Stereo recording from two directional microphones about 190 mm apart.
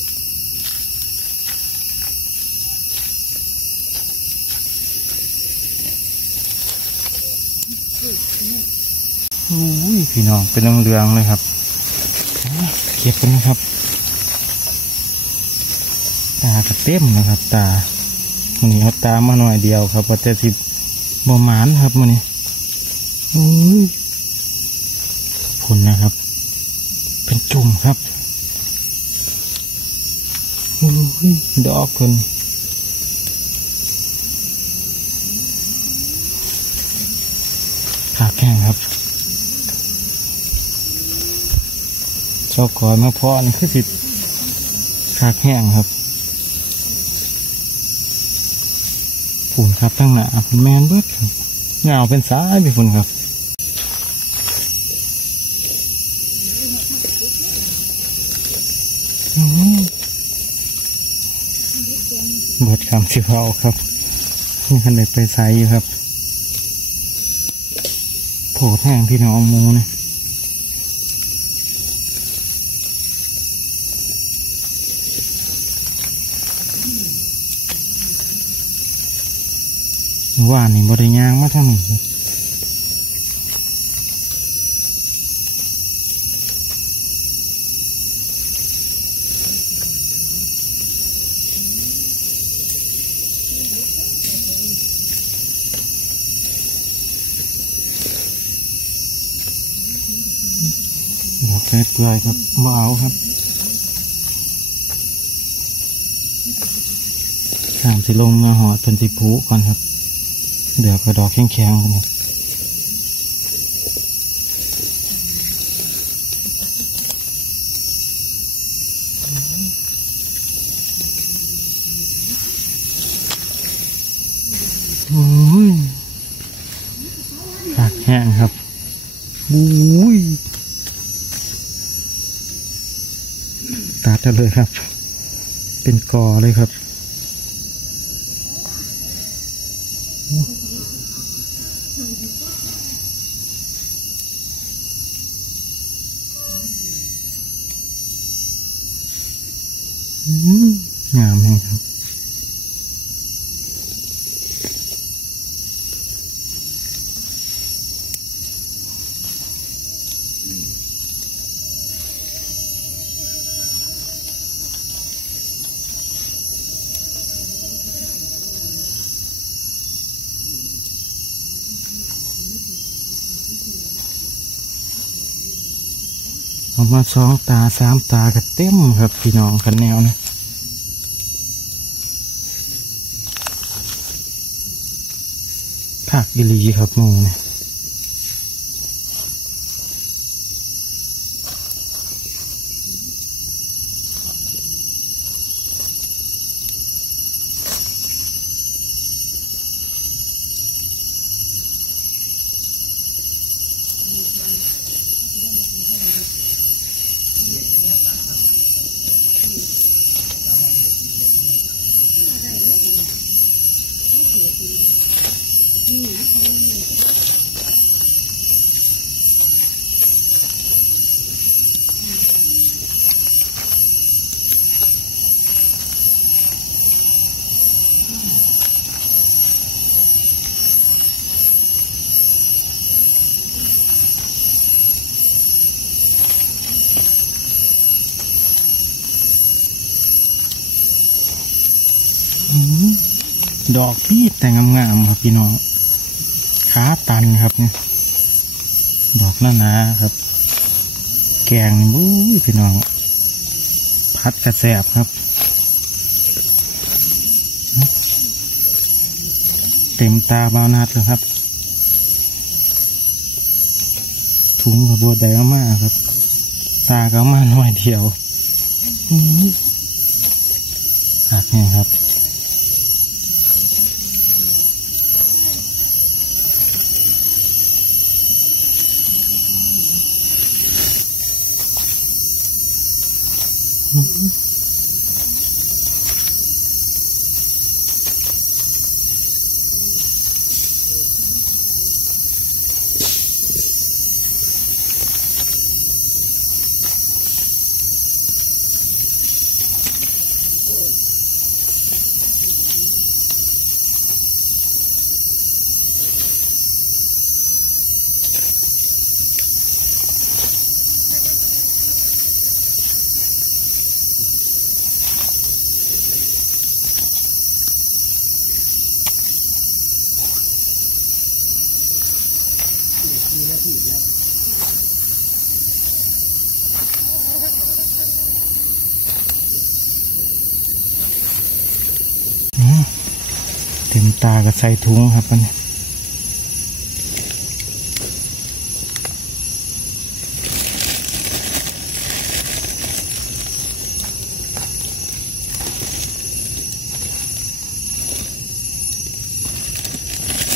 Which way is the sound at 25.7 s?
35° right (ahead or behind).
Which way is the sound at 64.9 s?
40° right (ahead or behind).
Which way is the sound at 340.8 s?
40° right (ahead or behind).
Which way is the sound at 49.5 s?
35° right (ahead or behind).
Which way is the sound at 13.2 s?
35° right (ahead or behind).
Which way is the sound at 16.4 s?
45° right (ahead or behind).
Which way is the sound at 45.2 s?
40° right (ahead or behind).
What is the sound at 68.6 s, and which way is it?
Speech, 45° right (ahead or behind).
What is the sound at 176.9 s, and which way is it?
Cricket, 30° right (ahead or behind).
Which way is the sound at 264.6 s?
40° right (ahead or behind).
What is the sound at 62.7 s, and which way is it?
Speech, 40° right (ahead or behind).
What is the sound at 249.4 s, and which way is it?
Speech, 40° right (ahead or behind).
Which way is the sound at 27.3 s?
35° right (ahead or behind).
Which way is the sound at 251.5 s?
45° right (ahead or behind).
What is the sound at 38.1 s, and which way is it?
Cricket, 35° right (ahead or behind).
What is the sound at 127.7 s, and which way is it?
Snake, 45° right (ahead or behind).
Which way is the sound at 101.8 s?
50° right (ahead or behind).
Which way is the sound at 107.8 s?
45° right (ahead or behind).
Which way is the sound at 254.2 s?
45° right (ahead or behind).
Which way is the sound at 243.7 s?
50° right (ahead or behind).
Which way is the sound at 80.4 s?
40° right (ahead or behind).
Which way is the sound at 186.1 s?
40° right (ahead or behind).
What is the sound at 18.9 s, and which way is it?
Speech, 45° right (ahead or behind).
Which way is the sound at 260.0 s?
45° right (ahead or behind).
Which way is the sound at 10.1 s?
Centre (ahead or behind).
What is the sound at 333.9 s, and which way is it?
Speech, 40° right (ahead or behind).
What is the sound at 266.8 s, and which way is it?
Speech, 45° right (ahead or behind).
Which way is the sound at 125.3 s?
35° right (ahead or behind).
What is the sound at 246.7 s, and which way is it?
Speech, 50° right (ahead or behind).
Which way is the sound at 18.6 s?
25° right (ahead or behind).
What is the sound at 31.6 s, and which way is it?
Speech, 35° right (ahead or behind).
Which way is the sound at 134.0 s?
50° right (ahead or behind).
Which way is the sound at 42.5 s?
40° right (ahead or behind).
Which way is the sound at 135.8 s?
50° right (ahead or behind).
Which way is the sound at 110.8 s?
35° right (ahead or behind).